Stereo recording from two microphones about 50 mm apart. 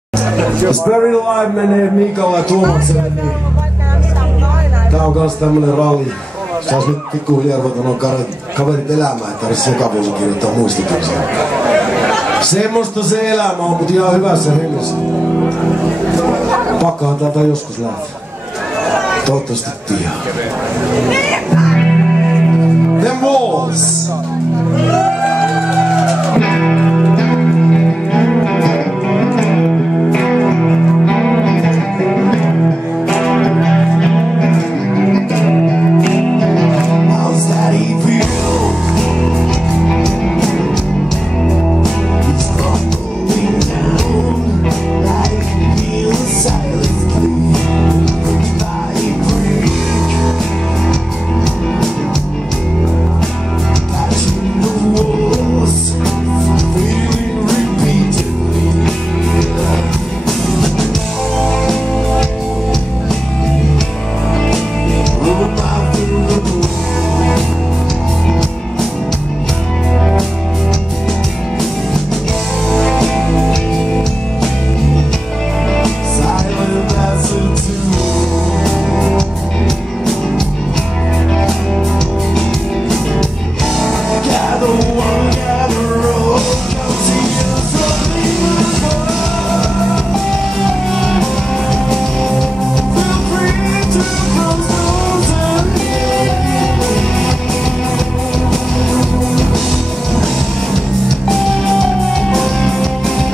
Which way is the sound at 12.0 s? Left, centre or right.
Centre.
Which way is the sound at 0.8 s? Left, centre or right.
Centre.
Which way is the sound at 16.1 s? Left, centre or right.
Centre.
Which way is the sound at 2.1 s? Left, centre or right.
Centre.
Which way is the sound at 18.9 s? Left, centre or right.
Centre.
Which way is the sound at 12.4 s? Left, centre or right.
Centre.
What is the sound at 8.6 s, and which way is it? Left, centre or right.
A man's voice, centre.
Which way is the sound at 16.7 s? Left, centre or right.
Centre.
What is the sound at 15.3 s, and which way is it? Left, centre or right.
Speech, centre.